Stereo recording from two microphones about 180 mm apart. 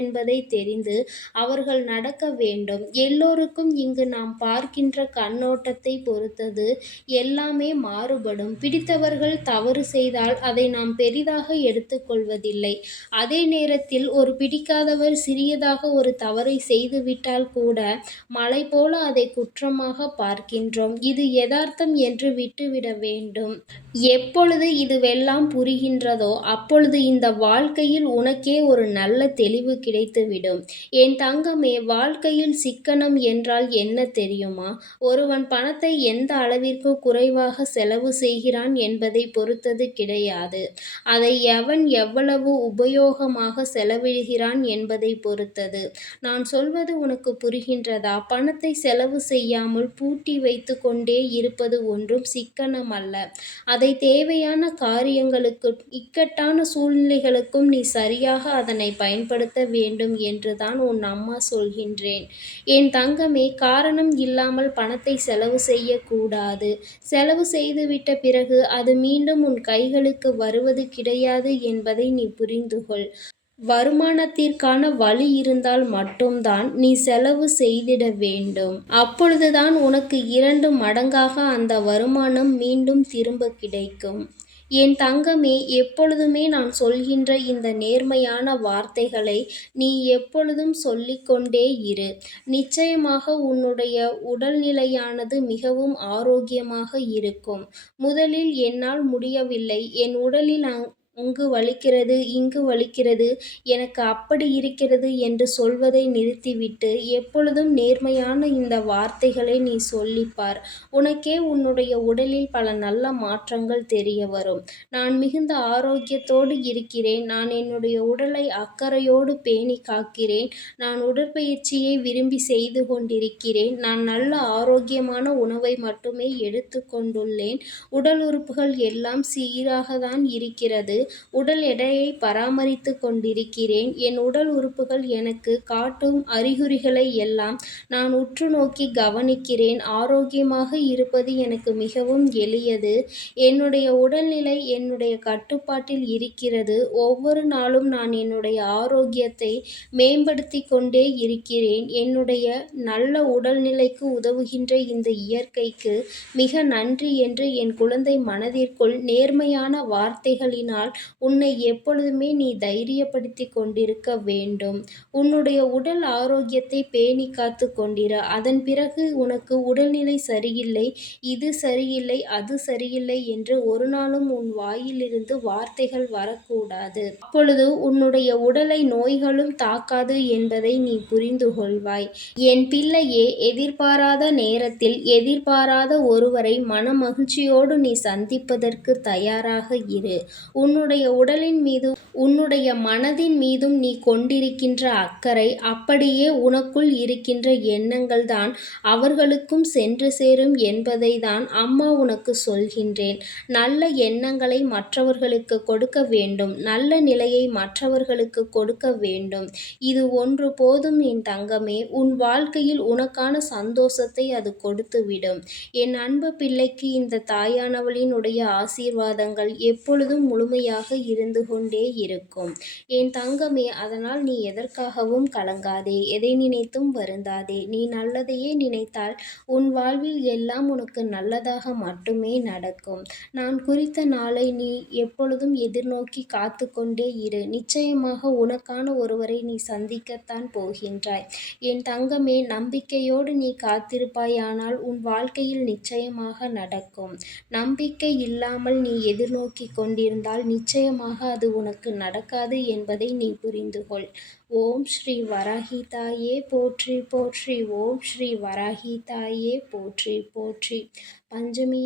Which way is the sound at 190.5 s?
50° left (ahead or behind).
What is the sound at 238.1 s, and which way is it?
A woman's voice, 50° left (ahead or behind).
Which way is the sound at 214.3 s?
50° left (ahead or behind).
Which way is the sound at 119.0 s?
50° left (ahead or behind).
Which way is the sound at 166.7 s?
55° left (ahead or behind).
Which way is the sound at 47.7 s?
50° left (ahead or behind).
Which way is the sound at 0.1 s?
50° left (ahead or behind).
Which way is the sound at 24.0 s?
50° left (ahead or behind).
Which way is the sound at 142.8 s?
55° left (ahead or behind).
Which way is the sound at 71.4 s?
50° left (ahead or behind).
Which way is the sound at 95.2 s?
55° left (ahead or behind).